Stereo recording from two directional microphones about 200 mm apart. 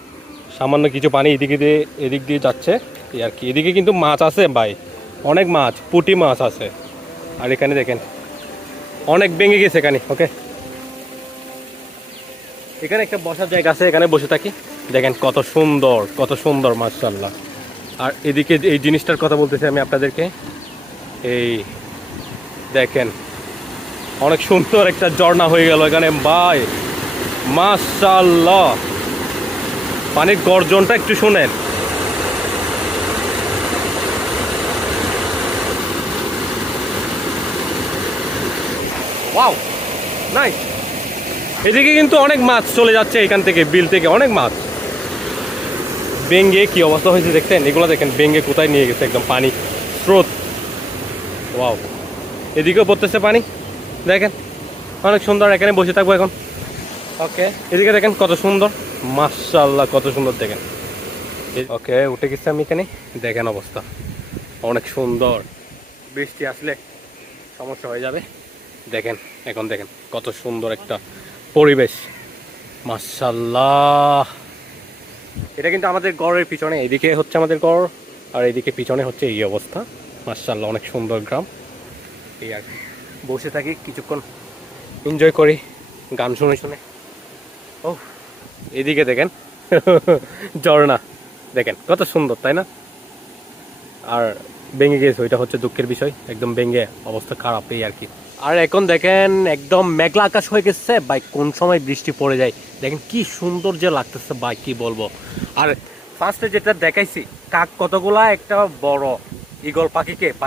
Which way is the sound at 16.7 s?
15° right (ahead or behind).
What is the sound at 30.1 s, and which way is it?
Speech, centre (ahead or behind).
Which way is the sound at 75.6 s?
10° right (ahead or behind).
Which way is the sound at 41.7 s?
5° left (ahead or behind).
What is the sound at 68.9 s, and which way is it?
Speech, 5° right (ahead or behind).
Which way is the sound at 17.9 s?
Centre (ahead or behind).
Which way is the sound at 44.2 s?
Centre (ahead or behind).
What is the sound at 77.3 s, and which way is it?
Speech, 5° right (ahead or behind).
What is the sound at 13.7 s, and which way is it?
Speech, 15° left (ahead or behind).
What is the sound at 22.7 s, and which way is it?
Speech, centre (ahead or behind).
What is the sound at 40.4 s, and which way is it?
Speech, 15° right (ahead or behind).